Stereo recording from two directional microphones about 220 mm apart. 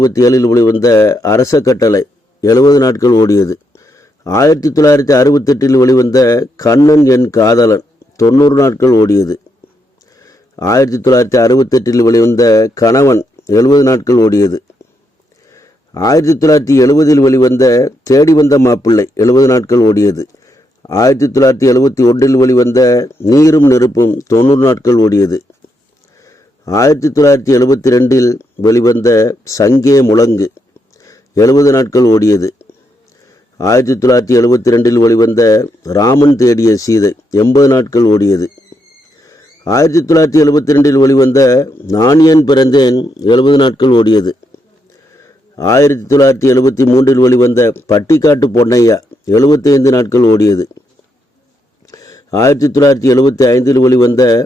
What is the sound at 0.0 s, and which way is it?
Speech, 15° left (ahead or behind).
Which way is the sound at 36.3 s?
15° left (ahead or behind).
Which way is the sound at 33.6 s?
15° left (ahead or behind).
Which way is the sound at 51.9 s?
15° left (ahead or behind).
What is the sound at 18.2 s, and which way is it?
A man's voice, 15° left (ahead or behind).